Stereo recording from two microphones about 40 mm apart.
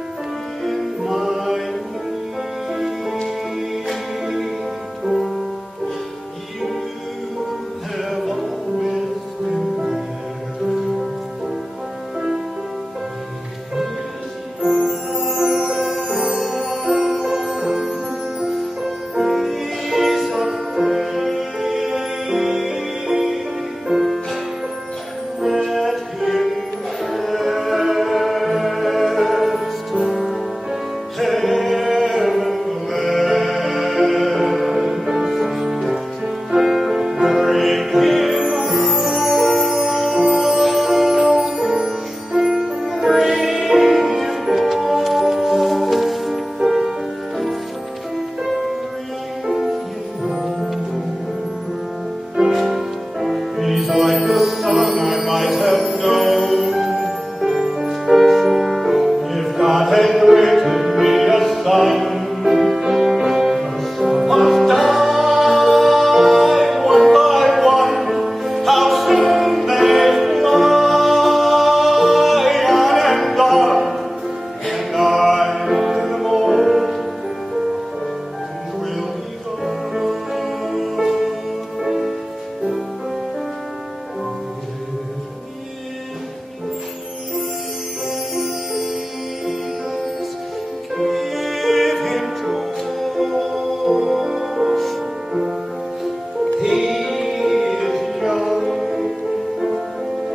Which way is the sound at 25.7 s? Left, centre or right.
Centre.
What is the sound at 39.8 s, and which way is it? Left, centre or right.
Music, centre.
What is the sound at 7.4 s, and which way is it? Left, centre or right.
Music, centre.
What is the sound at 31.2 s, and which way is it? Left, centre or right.
Music, centre.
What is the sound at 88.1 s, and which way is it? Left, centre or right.
Music, centre.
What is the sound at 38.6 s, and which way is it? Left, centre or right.
Music, centre.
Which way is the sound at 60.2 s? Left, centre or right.
Centre.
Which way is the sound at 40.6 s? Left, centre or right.
Centre.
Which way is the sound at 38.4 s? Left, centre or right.
Centre.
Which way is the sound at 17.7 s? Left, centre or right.
Centre.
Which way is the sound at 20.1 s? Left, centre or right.
Centre.